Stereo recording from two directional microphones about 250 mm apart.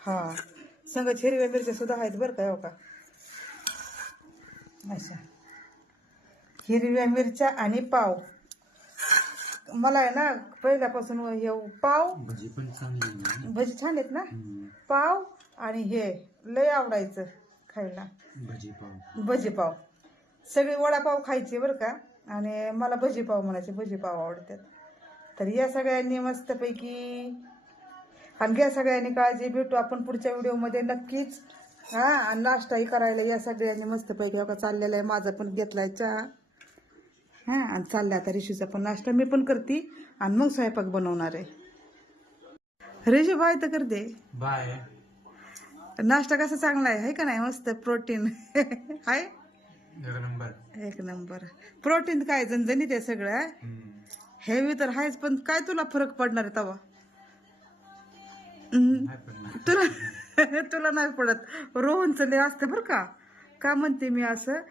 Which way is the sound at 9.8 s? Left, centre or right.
Centre.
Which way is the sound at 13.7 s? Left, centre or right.
Centre.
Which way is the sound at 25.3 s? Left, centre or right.
Centre.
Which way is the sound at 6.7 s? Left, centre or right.
Centre.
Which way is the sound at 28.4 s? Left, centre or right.
Centre.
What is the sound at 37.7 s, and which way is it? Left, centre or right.
A woman's voice, centre.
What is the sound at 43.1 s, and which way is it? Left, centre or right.
Speech, centre.